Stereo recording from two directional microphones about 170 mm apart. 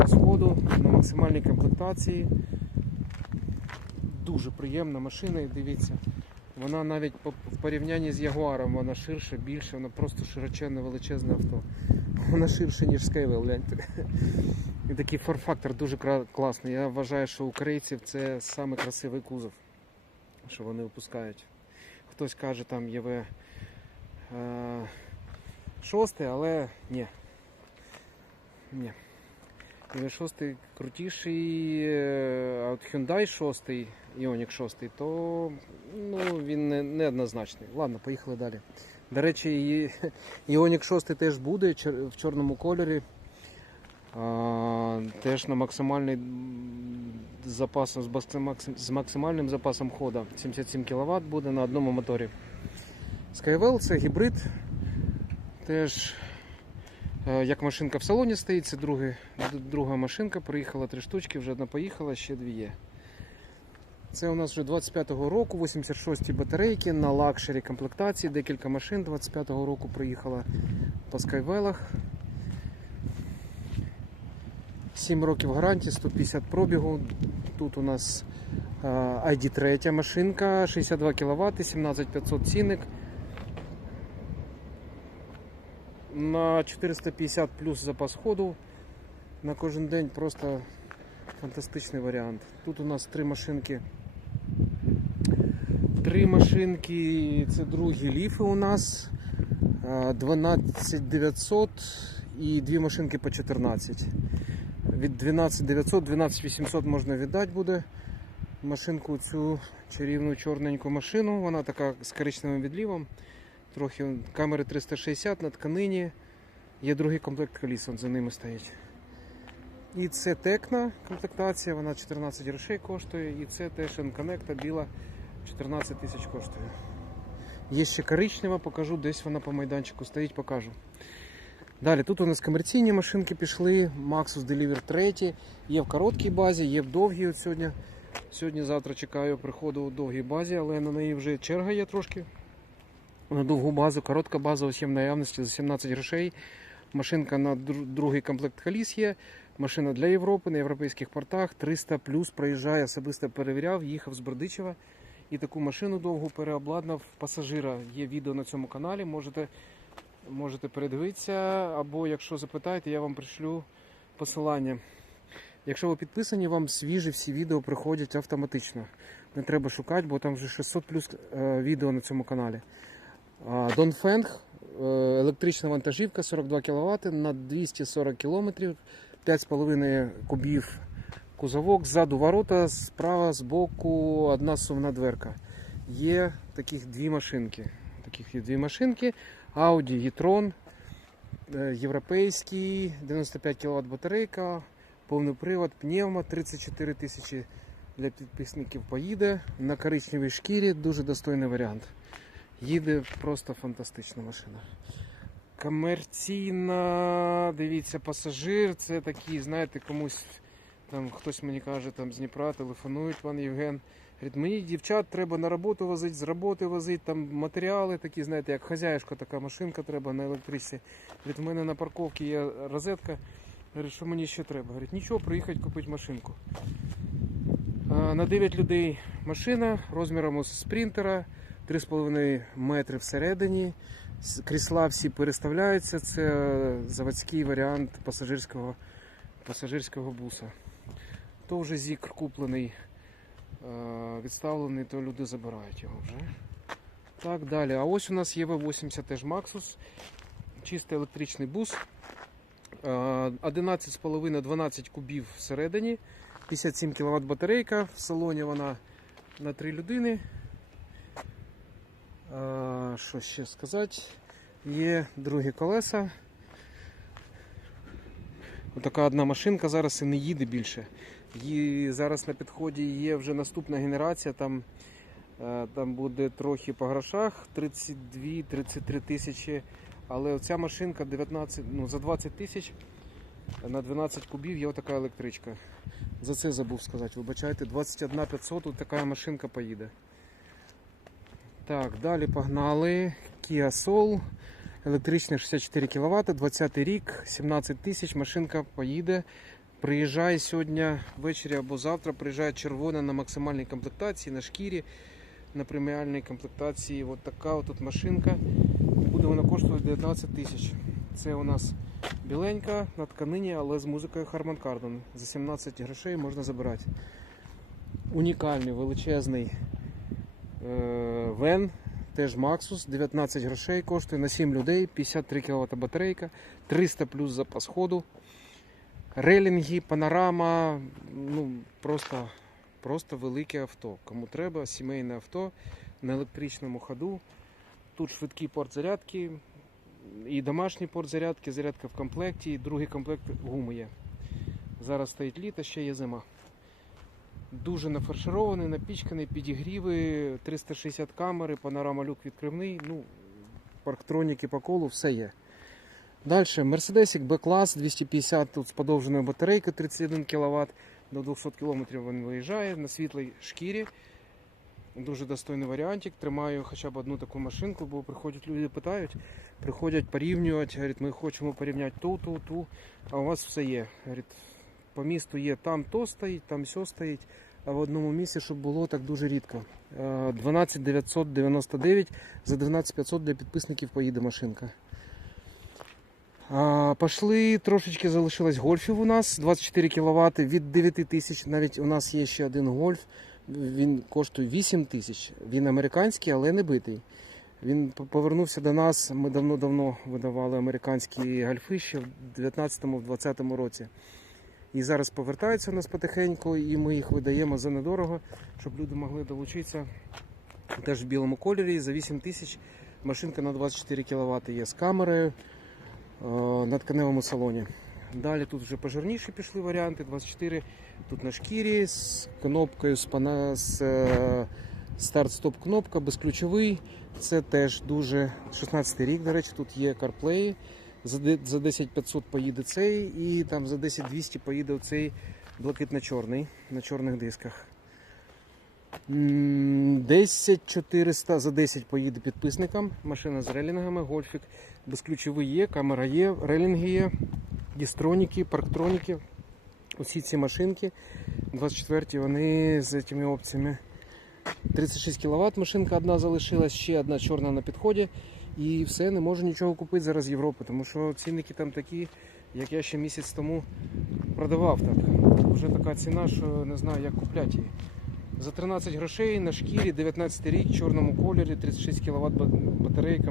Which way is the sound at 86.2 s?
10° right (ahead or behind).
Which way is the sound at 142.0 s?
5° right (ahead or behind).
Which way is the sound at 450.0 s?
15° right (ahead or behind).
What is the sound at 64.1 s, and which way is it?
Speech, 20° right (ahead or behind).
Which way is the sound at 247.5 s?
5° right (ahead or behind).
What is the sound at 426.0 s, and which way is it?
Speech, 30° right (ahead or behind).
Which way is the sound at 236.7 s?
15° right (ahead or behind).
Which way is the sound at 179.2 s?
15° right (ahead or behind).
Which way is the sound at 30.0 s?
10° right (ahead or behind).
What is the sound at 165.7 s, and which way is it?
Speech, 10° right (ahead or behind).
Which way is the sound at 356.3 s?
25° right (ahead or behind).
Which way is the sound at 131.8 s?
10° right (ahead or behind).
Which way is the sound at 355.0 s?
25° right (ahead or behind).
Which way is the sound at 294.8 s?
15° right (ahead or behind).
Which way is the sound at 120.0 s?
20° right (ahead or behind).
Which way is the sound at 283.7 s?
10° right (ahead or behind).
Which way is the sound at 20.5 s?
10° right (ahead or behind).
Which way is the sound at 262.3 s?
10° right (ahead or behind).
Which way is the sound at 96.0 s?
5° right (ahead or behind).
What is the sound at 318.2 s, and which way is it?
Speech, 30° right (ahead or behind).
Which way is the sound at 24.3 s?
10° right (ahead or behind).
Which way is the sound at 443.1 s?
10° right (ahead or behind).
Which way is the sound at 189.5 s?
10° right (ahead or behind).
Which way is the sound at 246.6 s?
Centre (ahead or behind).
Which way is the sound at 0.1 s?
10° right (ahead or behind).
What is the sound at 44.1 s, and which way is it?
Speech, 10° right (ahead or behind).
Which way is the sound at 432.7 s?
20° right (ahead or behind).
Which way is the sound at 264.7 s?
15° right (ahead or behind).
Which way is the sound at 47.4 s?
5° right (ahead or behind).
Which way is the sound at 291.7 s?
10° right (ahead or behind).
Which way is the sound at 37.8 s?
20° right (ahead or behind).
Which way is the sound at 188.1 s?
5° left (ahead or behind).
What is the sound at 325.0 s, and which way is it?
Speech, 10° right (ahead or behind).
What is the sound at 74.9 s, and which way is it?
Speech, 25° right (ahead or behind).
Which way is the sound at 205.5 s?
10° right (ahead or behind).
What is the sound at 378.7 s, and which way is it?
Speech, 25° right (ahead or behind).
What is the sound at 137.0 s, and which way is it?
Speech, 15° right (ahead or behind).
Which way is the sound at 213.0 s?
Centre (ahead or behind).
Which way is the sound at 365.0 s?
Centre (ahead or behind).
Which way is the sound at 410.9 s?
15° right (ahead or behind).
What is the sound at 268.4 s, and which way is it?
Speech, centre (ahead or behind).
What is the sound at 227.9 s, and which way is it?
Speech, 10° right (ahead or behind).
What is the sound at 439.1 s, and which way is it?
Speech, 15° right (ahead or behind).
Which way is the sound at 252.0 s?
15° left (ahead or behind).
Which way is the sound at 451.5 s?
10° right (ahead or behind).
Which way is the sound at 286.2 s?
30° right (ahead or behind).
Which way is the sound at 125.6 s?
10° right (ahead or behind).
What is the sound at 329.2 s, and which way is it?
Speech, centre (ahead or behind).